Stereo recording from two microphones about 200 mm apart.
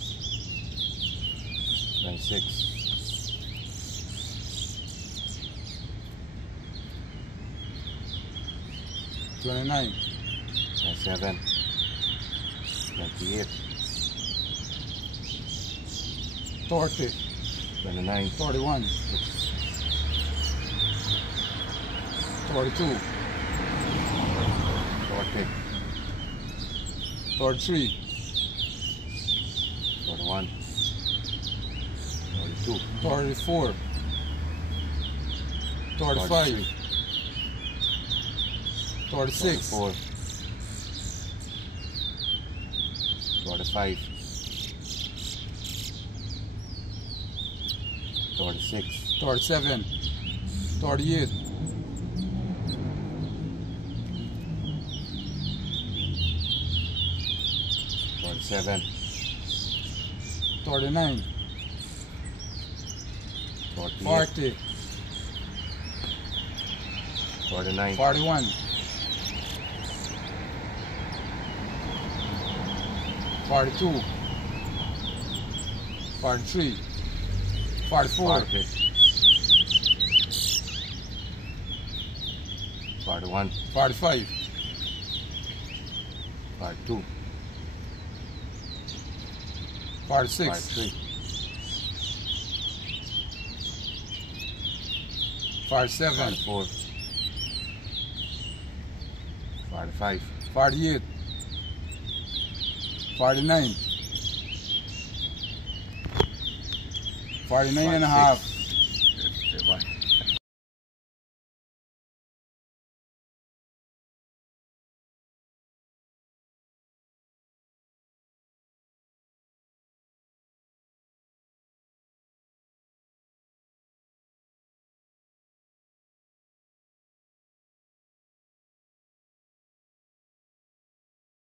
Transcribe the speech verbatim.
Then six. Twenty-nine. Then seven. Twenty-eight. Thirty. Twenty-nine. Forty-one. Forty-two. Forty. Forty-three. Forty-one. Forty-two. Forty-four. Forty-five. Forty-six. Forty-four. Forty-five. Forty-six. Forty-seven. Forty-eight. Forty-seven. Forty-nine. Forty. Forty-nine. Forty-one. Forty-two. Forty-three. Forty-four. Forty. Forty-one. Forty-five. Forty-two. Forty-six. Forty-three. Forty-seven. Forty-four. Forty-five. Forty-eight. Forty-nine. Forty-nine and a half.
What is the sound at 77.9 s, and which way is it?
Speech, 30° left (ahead or behind).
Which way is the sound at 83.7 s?
25° left (ahead or behind).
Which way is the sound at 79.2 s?
25° right (ahead or behind).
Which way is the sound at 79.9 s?
Centre (ahead or behind).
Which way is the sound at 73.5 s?
25° left (ahead or behind).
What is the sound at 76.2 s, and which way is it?
Speech, 25° left (ahead or behind).